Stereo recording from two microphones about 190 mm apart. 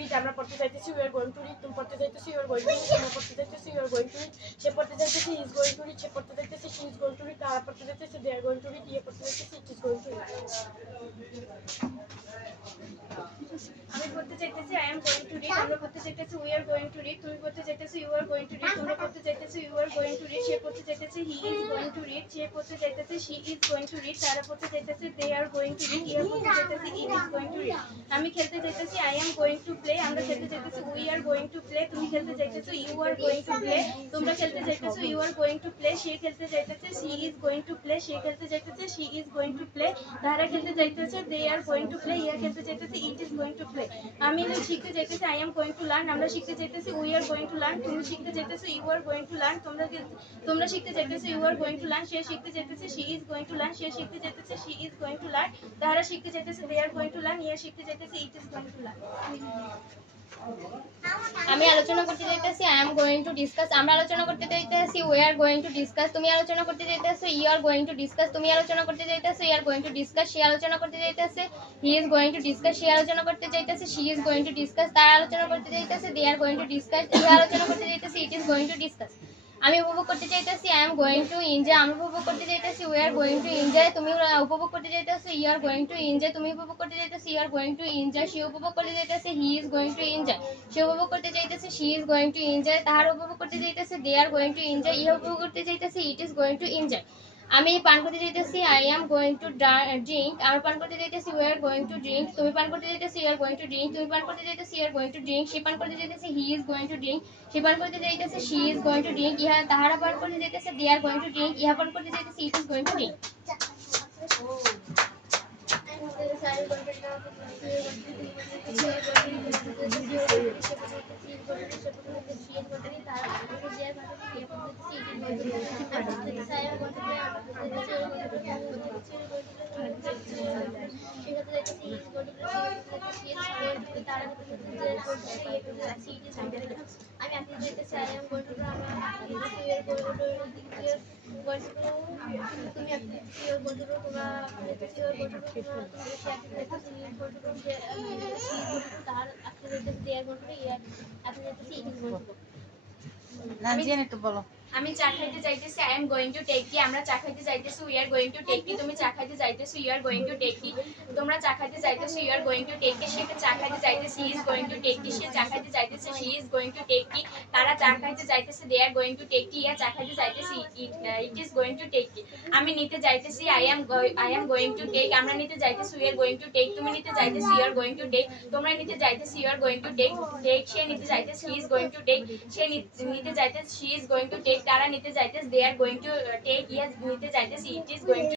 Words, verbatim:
আমরা পড়তে চাইতেছি, we are going to read, তুমি পড়তে চাইতেছি, you are going to read, তুমি পড়তে চাইতেছি, you are going to read, সে পড়তে চাইতেছি, he is going to read, সে পড়তে চাইতেছি, she is going to read, তারা পড়তে চাইতেছি, they are going to read, ইয়ে পড়তে চাইতেছি, it is going to read। আমি পড়তে চাইতেছি, I am going to read, আমরা পড়তে চাইতেছি, we are going to read, তুমি পড়তে চাইতেছি, you are going to read, তোমরা পড়তে চাইতেছি, you are going to read, সে পড়তে চাইতেছি, he is going to read, সে পড়তে চাইতেছি, she is going to read, তারা পড়তে চাইতেছি, they are going to read, ইয়ে পড়তে চাইতেছি, it is going to read। আমি খেলতে চাইতেছি, I am going to play, আমরা খেলতে চাইতেছি, we are going to play, তুমি খেলতে চাইতেছো, you are going to play, তোমরা খেলতে চাইতেছো, you are going to play, সে খেলতে চাইতেছে, she is going to play, সে খেলতে চাইতেছে, she is going to play, তারা খেলতে চাইতেছে, they are going to play, ইয়া খেলতে চাইতেছে, it is going to play। আমি শিখতে চাইতেছি, I am going to learn, আমরা শিখতে চাইতেছি, we are going to learn, তুমি শিখতে চাইতেছো, you are going to learn, তোমরা তোমরা শিখতে চাইতেছো, you are going to learn, সে শিখতে চাইতেছে, she is going to learn, সে শিখতে চাইতেছে, she is going to learn, তারা শিখতে চাইতেছে, they are going to learn, ইয়া শিখতে চাইতেছে, it is going to learn। আমি আলোচনা করতে চাইতেছি, I am going to discuss, আমরা আলোচনা করতে চাইতেছি, we are going to discuss, তুমি আলোচনা করতে চাইতেছো, you are going to discuss, তুমি আলোচনা করতে চাইতেছো, you are going to discuss, সে আলোচনা করতে চাইতেছে, he is going to discuss, সে আলোচনা করতে চাইতেছে, she is going to discuss, তারা আলোচনা করতে চাইতেছে, they are going to discuss, ইহা আলোচনা করতে চাইতেছে, it is going to discuss। আমি উপভোগ করতে চাইতেছি, I am going to enjoy, আমরা উপভোগ করতে চাইতেছি, we are going to enjoy, তুমি উপভোগ করতে চাইতেছো, you are going to enjoy, তুমি উপভোগ করতে চাইতেছো, you are going to enjoy, সে উপভোগ করতে চাইতেছে, he is going to enjoy, সে উপভোগ করতে চাইতেছে, she is going to enjoy, তাহারা উপভোগ করতে চাইতেছে, they are going to enjoy, ইহা উপভোগ করতে চাইতেছে, it is going to enjoy। আমি পান করতে চাইতেছি, I am going to drink, আমরা পান করতে চাইতেছি, we are going to drink, তুমি পান করতে চাইতেছি, you are going to drink, তুমি পান করতে চাইতেছি, you are going to drink, সে পান করতে চাইতেছে, he is going to drink, সে পান করতে চাইতেছে, she is going to drink, ইহা তাহারা পান করতে চাইতেছে, they are going to drink, ইহা পান করতে চাইতেছে, it is going to drink। আমি চা খাইতে চাইতেছি, I am going to take tea, আমরা চা খাইতে চাইতেছি, we are going to take tea, তুমি চা খাইতে চাইতেছো, you are going to take tea, তোমরা চা খাইতে চাইতেছো, you are going to take tea, সে চা খাইতে চাইতেছে, he is going to take tea, সে চা খাইতে চাইতেছে, she is going to take tea, তারা চা খাইতে চাইতেছে, they are going to take tea, ইয়া চা খাইতে চাইতেছে, it is going to take tea। আমি নিতে যাইতেছি, I am I am going to take, আমরা নিতে যাইতেছি, we are going to take, তুমি নিতে যাইতেছো, you are going to take, তোমরা নিতে যাইতেছো, you are going to take, take, সে নিতে যাইতেছে, he is going to take, সে নিতে যাইতেছে, she is going to take, তারা নিতে যাইতেছে, they are going to take, yes নিতে যাইতেছে, it is going to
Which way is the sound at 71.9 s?
30° left (ahead or behind).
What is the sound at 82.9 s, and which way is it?
A woman's voice, 20° left (ahead or behind).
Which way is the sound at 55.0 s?
25° left (ahead or behind).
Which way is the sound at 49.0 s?
20° left (ahead or behind).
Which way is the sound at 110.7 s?
30° left (ahead or behind).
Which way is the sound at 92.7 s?
25° left (ahead or behind).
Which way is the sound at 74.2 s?
25° left (ahead or behind).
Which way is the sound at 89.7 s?
30° left (ahead or behind).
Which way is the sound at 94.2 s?
25° left (ahead or behind).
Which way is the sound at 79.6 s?
20° left (ahead or behind).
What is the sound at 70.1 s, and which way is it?
A child's voice, 25° left (ahead or behind).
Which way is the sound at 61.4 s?
35° left (ahead or behind).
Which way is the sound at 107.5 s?
30° left (ahead or behind).